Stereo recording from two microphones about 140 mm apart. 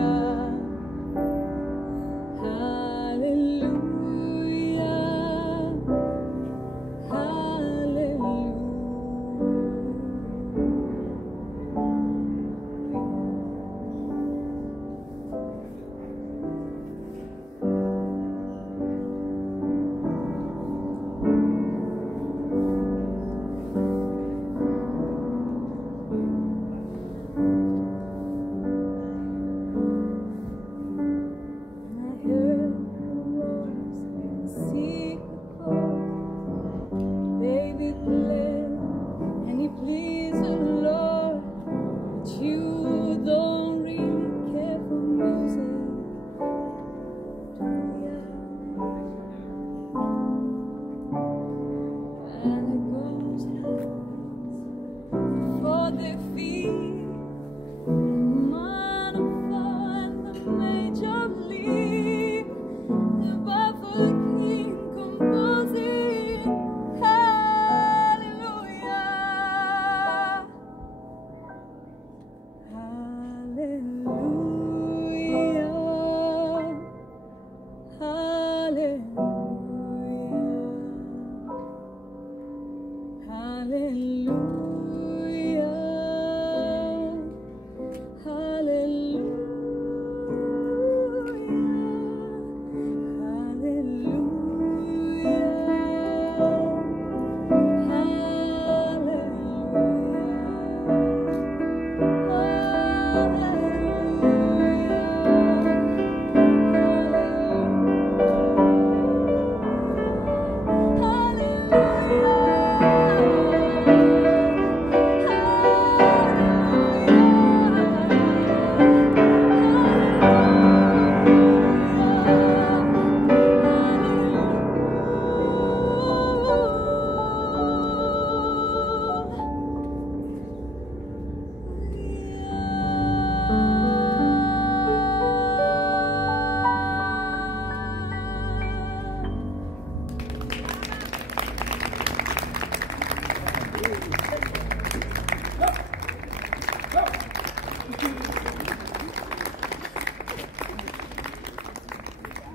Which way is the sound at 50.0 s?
10° right (ahead or behind).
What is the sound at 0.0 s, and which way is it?
Music, 35° left (ahead or behind).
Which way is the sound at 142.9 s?
65° right (ahead or behind).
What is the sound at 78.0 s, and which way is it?
Music, 25° left (ahead or behind).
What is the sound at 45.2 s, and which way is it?
Music, 5° right (ahead or behind).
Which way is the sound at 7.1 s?
30° left (ahead or behind).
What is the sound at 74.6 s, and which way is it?
Music, 15° left (ahead or behind).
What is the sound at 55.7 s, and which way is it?
Music, 40° left (ahead or behind).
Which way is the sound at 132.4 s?
30° left (ahead or behind).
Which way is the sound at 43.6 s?
40° left (ahead or behind).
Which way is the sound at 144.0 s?
60° right (ahead or behind).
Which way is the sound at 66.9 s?
25° left (ahead or behind).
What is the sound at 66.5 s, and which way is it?
Music, centre (ahead or behind).